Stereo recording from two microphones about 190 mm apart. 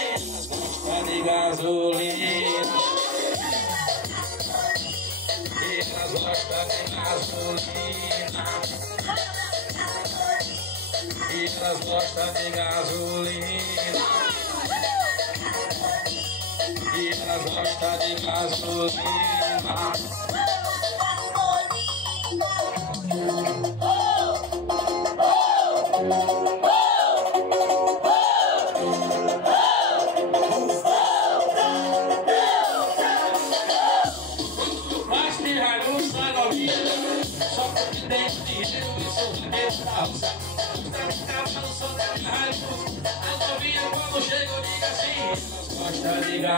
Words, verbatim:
Tá de gasolina. Elas gostam de gasolina. Elas gostam de gasolina. Elas gostam de gasolina. Mas tem raios na novinha, só porque tem dinheiro e sou zagueiro da roça. Os traficantes não são da raios. As novinhas quando chegam diga assim, elas gostam de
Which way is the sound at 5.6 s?
55° right (ahead or behind).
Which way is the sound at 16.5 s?
50° right (ahead or behind).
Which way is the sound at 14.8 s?
55° right (ahead or behind).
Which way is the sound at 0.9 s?
40° right (ahead or behind).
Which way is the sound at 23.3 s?
25° right (ahead or behind).